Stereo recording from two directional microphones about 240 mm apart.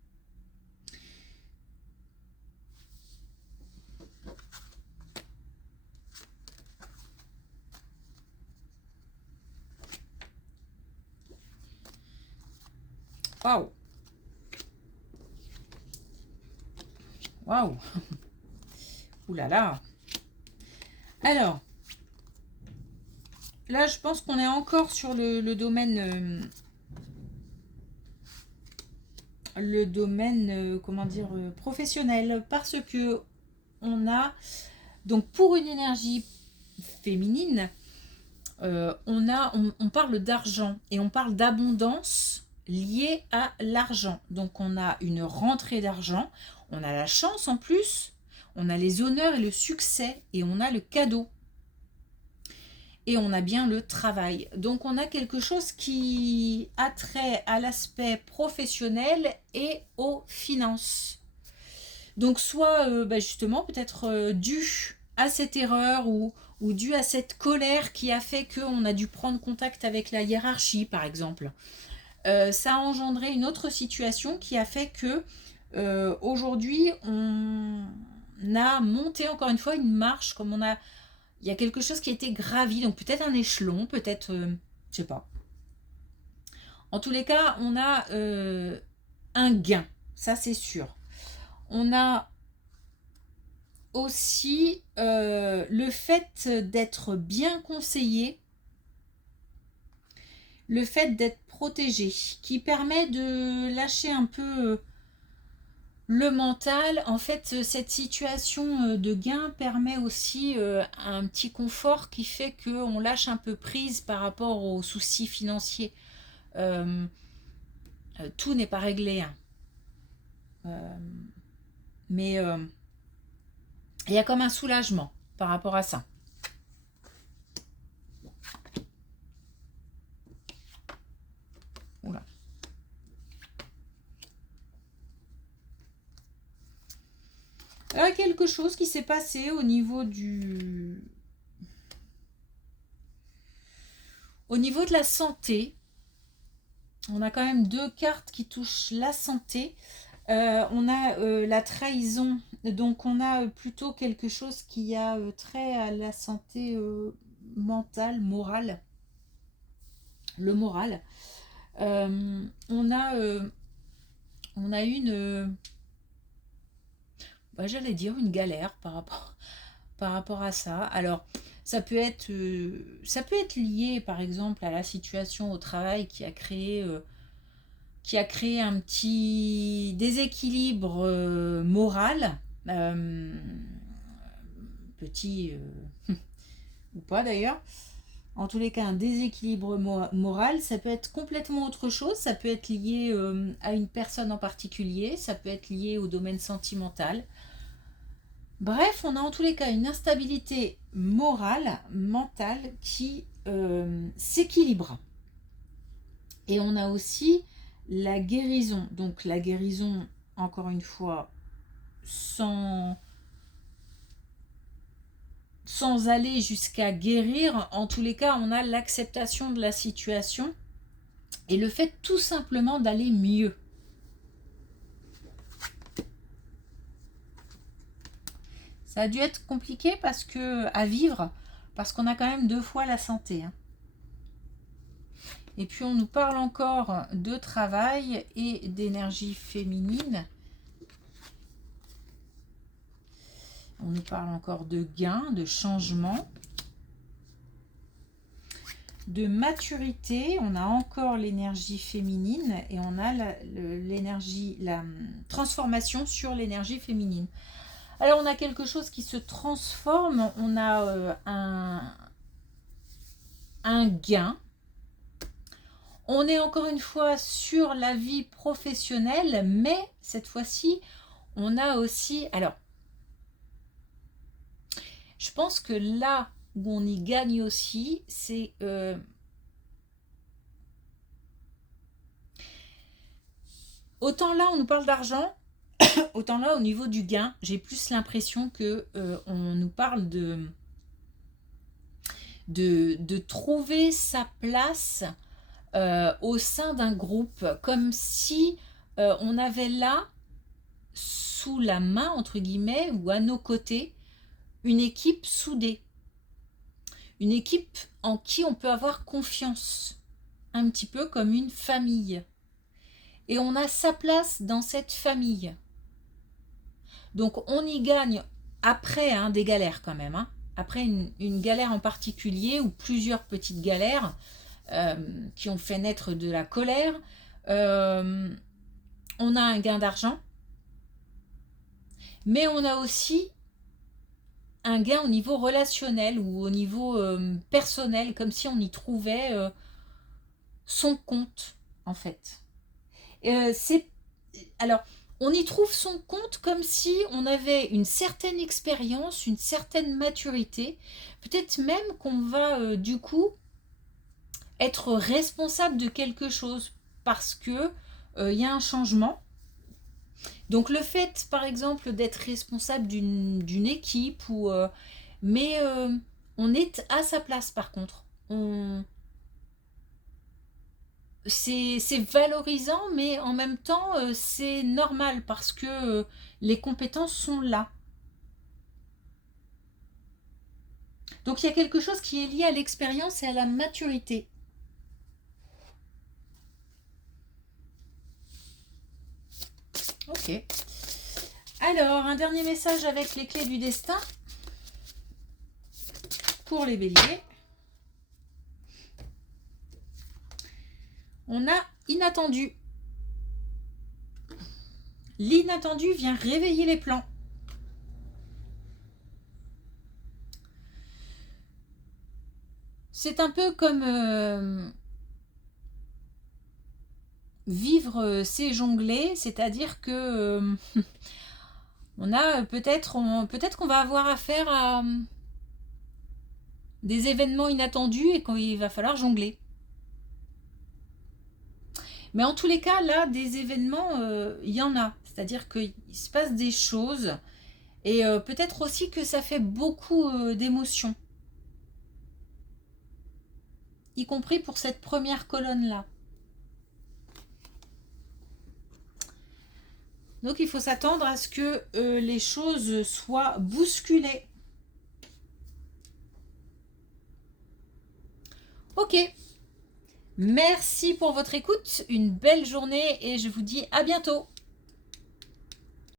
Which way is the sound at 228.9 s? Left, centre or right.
Centre.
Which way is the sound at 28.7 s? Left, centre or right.
Centre.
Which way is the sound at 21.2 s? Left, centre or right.
Right.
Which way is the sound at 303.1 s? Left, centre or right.
Right.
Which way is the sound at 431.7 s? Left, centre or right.
Right.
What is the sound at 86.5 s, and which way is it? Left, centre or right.
A woman's voice, right.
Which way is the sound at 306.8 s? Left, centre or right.
Right.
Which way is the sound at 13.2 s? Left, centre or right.
Right.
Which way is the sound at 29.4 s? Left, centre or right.
Right.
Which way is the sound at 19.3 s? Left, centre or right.
Right.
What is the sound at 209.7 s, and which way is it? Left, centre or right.
A woman's voice, right.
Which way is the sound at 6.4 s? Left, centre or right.
Centre.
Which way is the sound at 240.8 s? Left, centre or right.
Centre.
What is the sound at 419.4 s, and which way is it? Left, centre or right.
A woman's voice, right.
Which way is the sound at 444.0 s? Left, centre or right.
Right.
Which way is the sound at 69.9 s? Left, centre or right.
Right.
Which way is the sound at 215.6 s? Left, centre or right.
Right.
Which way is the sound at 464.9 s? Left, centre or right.
Centre.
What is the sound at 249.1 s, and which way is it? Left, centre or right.
Speech, right.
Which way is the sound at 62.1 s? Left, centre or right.
Right.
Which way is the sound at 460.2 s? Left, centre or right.
Right.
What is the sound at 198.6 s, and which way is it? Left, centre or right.
Speech, right.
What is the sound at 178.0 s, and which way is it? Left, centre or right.
Speech, right.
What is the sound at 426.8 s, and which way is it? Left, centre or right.
A woman's voice, right.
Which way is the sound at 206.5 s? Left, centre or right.
Right.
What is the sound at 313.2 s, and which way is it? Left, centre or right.
Speech, right.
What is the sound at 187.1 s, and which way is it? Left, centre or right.
Speech, right.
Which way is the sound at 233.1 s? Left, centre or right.
Right.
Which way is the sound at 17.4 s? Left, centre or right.
Right.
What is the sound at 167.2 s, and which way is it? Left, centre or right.
Speech, right.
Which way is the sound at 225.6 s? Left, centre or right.
Centre.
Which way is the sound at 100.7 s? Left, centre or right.
Right.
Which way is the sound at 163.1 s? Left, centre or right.
Right.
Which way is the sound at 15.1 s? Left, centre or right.
Centre.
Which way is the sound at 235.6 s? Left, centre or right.
Right.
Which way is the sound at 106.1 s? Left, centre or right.
Right.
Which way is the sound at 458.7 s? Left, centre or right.
Right.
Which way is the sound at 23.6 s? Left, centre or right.
Right.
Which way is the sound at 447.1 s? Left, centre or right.
Centre.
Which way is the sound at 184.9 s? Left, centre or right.
Right.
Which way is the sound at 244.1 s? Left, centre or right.
Right.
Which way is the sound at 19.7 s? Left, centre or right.
Centre.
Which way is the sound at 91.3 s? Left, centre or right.
Right.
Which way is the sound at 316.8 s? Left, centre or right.
Right.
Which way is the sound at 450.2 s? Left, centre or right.
Right.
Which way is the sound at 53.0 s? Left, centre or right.
Right.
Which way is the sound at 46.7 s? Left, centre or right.
Right.